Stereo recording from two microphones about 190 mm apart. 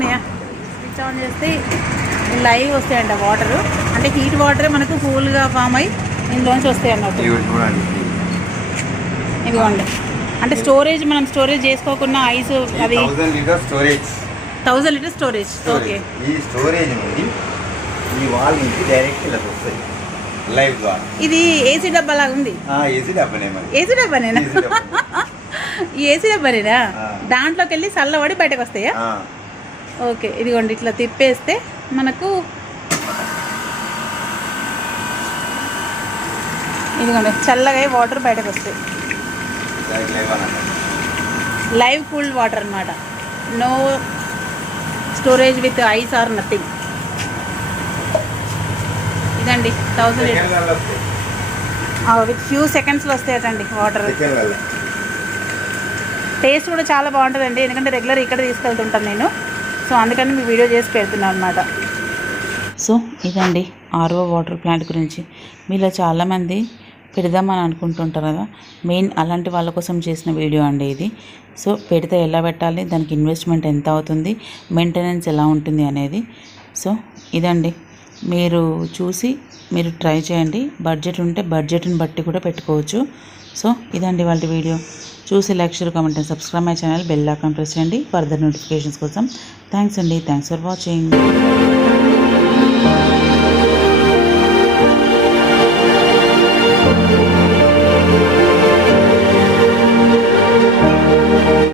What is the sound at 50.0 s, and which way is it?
A woman's voice, centre (ahead or behind).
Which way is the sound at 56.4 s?
5° left (ahead or behind).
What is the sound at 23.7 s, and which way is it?
A woman's voice, 5° right (ahead or behind).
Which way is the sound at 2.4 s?
10° right (ahead or behind).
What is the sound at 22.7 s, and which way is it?
Speech, 25° right (ahead or behind).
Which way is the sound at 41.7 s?
5° right (ahead or behind).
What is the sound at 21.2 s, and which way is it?
Speech, centre (ahead or behind).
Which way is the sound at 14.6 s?
Centre (ahead or behind).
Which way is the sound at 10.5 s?
Centre (ahead or behind).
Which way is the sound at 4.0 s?
5° right (ahead or behind).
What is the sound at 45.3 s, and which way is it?
A woman's voice, 5° right (ahead or behind).